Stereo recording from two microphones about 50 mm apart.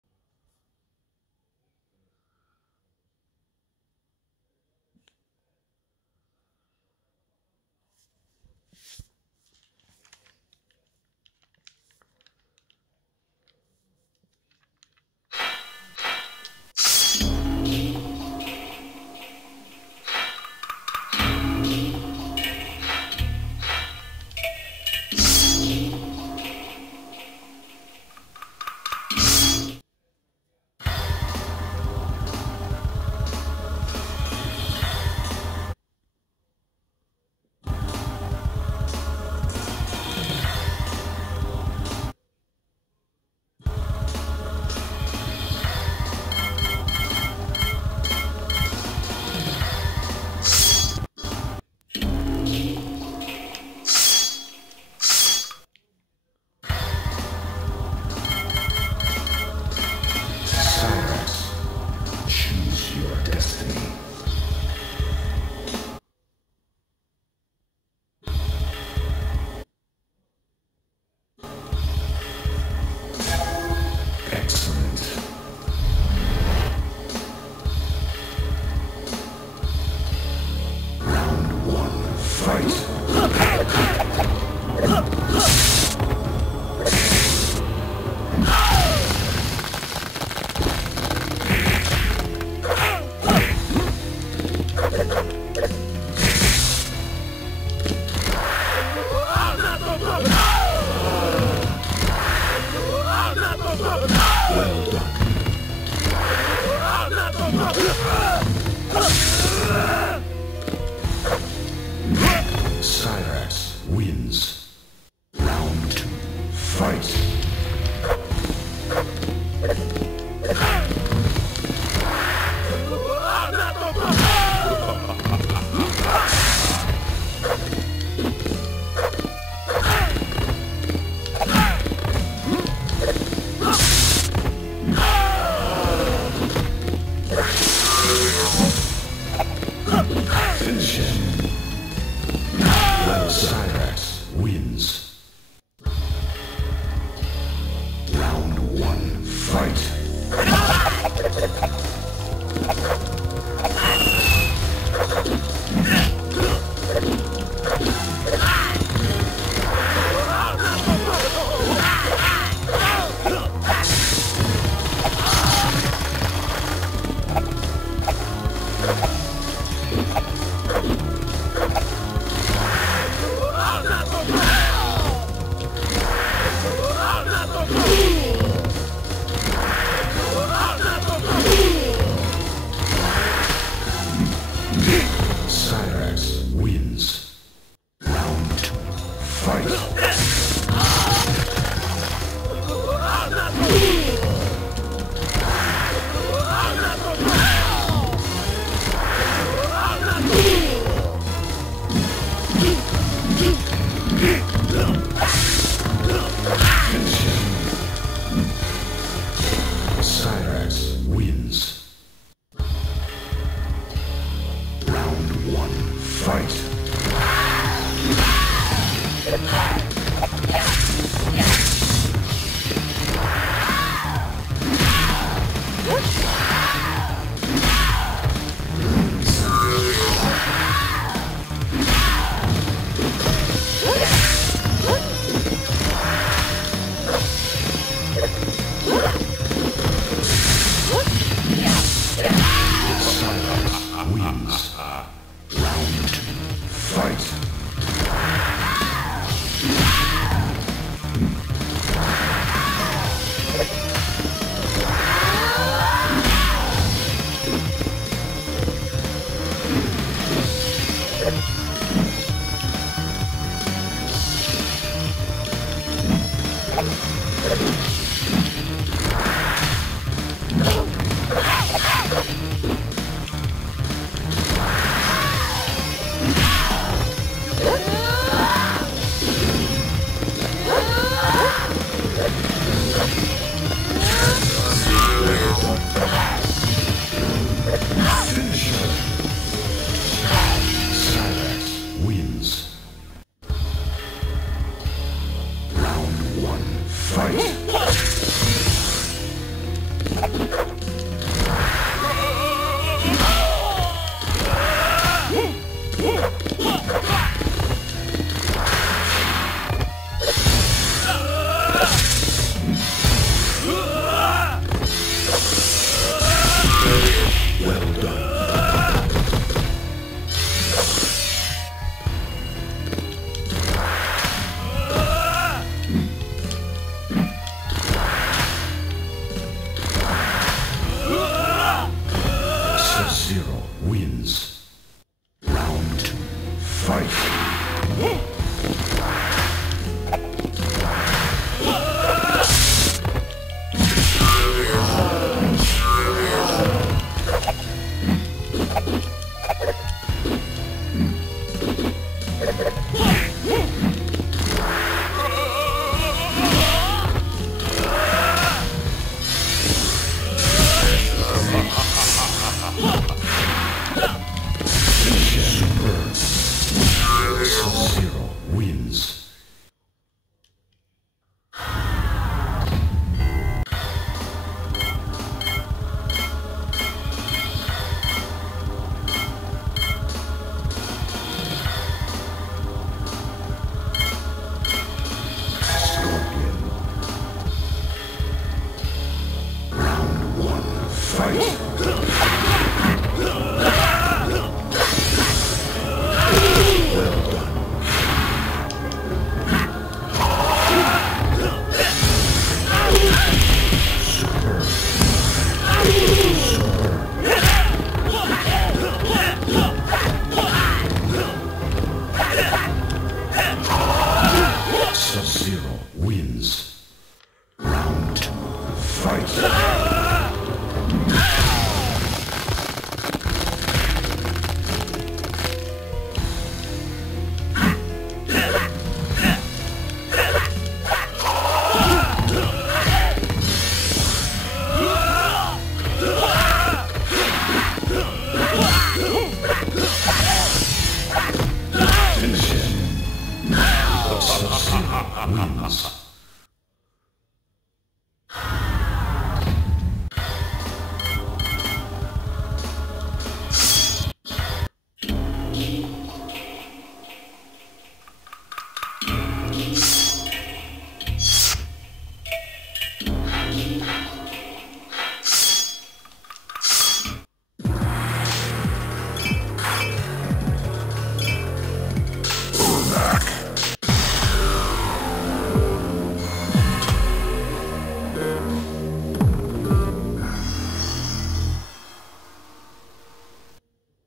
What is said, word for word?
Cyrax wins. Round two, fight. Finish him. Well, Cyrax wins. Round one, fight. Cyrax wins. Round two, fight. Cyrax wins. Round one, fight. Cyrax wins. Round. Fight. Sub-Zero wins. Round two. Fight. Sub-Zero wins. Scorpion. Round one. Fight. Sub-Zero wins. Round two. Fight. Wins.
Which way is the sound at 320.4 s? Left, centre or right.
Centre.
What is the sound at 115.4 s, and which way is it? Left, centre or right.
Music, centre.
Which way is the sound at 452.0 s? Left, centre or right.
Centre.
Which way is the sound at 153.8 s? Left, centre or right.
Centre.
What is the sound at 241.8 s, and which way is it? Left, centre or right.
Music, centre.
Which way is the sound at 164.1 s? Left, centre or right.
Centre.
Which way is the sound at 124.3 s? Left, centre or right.
Centre.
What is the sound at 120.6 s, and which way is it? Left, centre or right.
Music, centre.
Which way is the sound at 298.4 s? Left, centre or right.
Centre.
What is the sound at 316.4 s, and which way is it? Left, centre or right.
Music, centre.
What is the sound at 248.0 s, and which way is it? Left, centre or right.
Music, centre.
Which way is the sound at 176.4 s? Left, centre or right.
Left.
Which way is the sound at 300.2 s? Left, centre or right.
Centre.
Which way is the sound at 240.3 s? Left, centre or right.
Centre.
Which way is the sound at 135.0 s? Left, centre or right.
Centre.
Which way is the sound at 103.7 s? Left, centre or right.
Centre.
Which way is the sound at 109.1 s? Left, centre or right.
Centre.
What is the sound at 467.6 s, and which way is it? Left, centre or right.
Music, centre.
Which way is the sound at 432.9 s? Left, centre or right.
Centre.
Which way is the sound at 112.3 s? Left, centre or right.
Centre.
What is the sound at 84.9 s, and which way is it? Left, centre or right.
Zipper, centre.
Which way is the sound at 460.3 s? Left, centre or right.
Centre.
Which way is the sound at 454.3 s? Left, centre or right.
Centre.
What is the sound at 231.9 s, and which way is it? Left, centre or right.
Music, centre.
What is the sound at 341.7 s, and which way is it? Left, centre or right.
Music, centre.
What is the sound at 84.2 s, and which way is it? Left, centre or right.
Music, centre.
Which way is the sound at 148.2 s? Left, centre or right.
Centre.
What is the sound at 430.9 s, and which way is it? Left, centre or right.
Music, centre.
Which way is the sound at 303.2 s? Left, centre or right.
Centre.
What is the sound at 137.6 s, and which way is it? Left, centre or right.
Music, centre.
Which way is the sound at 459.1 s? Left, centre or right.
Centre.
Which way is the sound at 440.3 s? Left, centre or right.
Centre.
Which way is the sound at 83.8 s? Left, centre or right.
Centre.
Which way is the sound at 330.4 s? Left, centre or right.
Centre.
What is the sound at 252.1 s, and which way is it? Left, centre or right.
Music, centre.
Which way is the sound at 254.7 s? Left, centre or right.
Centre.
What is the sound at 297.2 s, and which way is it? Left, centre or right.
Music, left.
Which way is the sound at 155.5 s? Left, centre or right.
Left.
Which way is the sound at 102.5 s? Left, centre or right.
Centre.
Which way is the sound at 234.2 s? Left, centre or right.
Centre.